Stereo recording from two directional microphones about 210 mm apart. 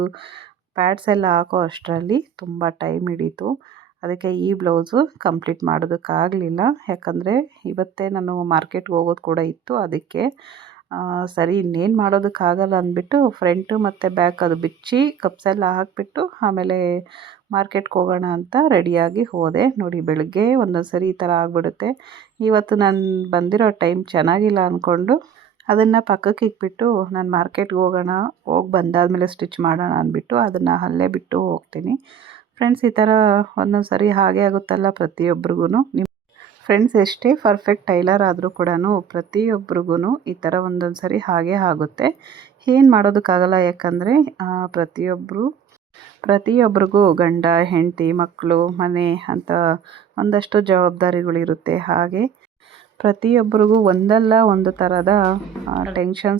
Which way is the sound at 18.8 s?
25° right (ahead or behind).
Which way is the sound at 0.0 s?
25° right (ahead or behind).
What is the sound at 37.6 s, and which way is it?
A woman's voice, 20° right (ahead or behind).